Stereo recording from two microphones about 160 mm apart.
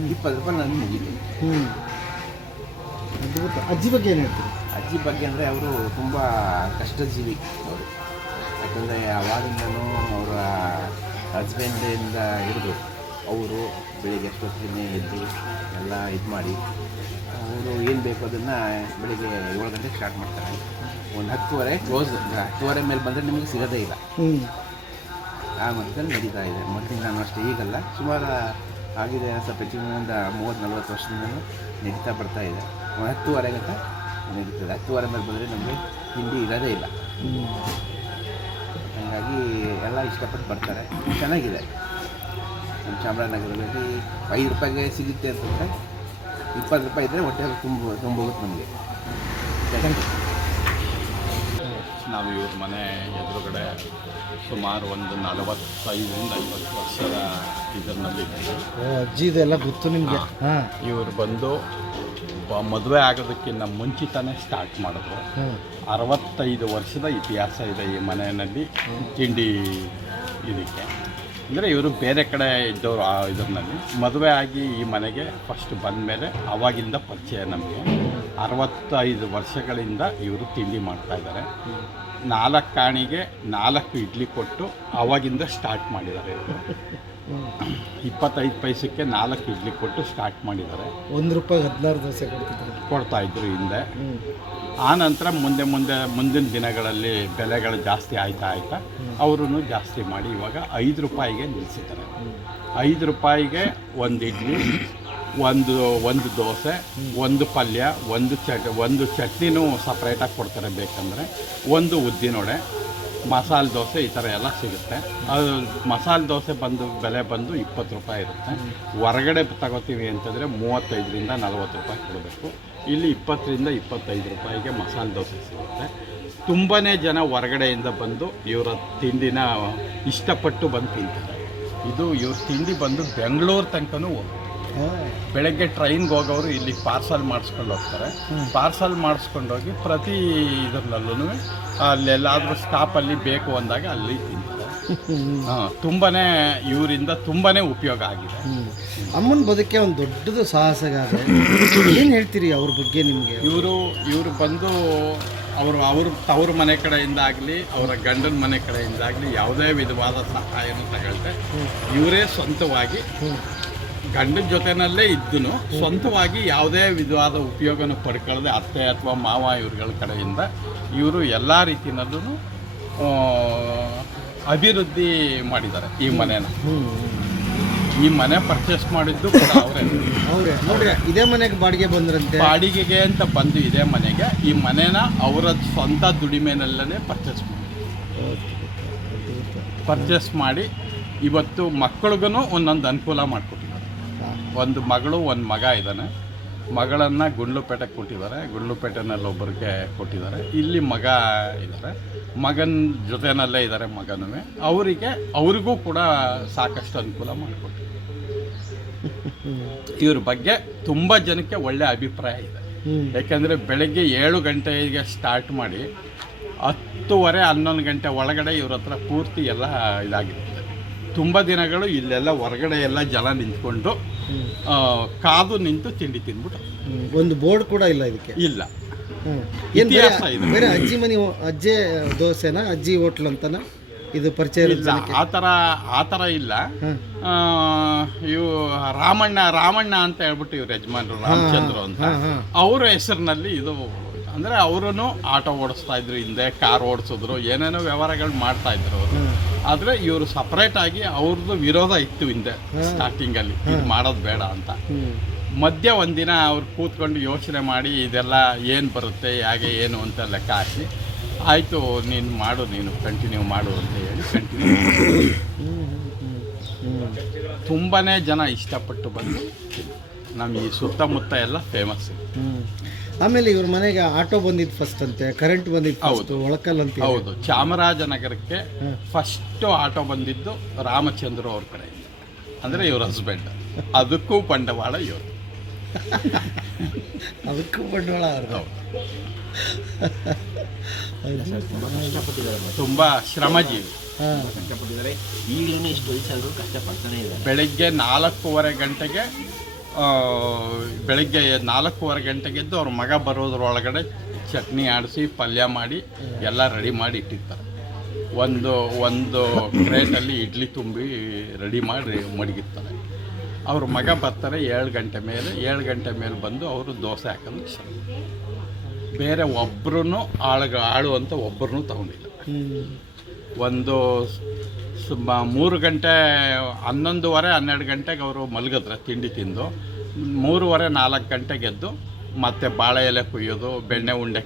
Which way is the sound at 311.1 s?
20° right (ahead or behind).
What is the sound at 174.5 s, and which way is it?
Speech, 20° right (ahead or behind).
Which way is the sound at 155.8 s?
85° right.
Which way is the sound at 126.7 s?
10° right (ahead or behind).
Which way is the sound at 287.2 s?
90° right.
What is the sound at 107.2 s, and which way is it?
A man's voice, 10° right (ahead or behind).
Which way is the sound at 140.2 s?
60° right (ahead or behind).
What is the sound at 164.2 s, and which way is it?
Speech, 90° right.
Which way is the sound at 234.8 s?
20° right (ahead or behind).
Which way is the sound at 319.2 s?
20° right (ahead or behind).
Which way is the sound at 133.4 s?
20° right (ahead or behind).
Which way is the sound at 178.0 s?
20° right (ahead or behind).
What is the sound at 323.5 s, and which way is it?
Speech, 20° right (ahead or behind).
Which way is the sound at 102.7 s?
10° right (ahead or behind).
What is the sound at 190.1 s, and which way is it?
Speech, 15° right (ahead or behind).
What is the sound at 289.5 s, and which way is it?
A man's voice, 90° right.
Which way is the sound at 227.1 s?
90° right.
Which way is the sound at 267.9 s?
20° right (ahead or behind).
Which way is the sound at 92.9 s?
10° right (ahead or behind).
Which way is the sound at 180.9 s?
90° right.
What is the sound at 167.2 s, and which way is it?
A man's voice, 65° right (ahead or behind).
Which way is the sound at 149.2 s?
90° right.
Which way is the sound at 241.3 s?
90° right.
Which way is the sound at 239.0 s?
20° right (ahead or behind).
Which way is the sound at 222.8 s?
15° right (ahead or behind).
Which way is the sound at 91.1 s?
75° right (ahead or behind).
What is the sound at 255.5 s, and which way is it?
A man's voice, 20° right (ahead or behind).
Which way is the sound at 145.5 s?
15° right (ahead or behind).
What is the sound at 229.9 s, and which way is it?
A man's voice, 85° right.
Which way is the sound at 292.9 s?
15° right (ahead or behind).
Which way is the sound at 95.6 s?
10° right (ahead or behind).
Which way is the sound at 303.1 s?
15° right (ahead or behind).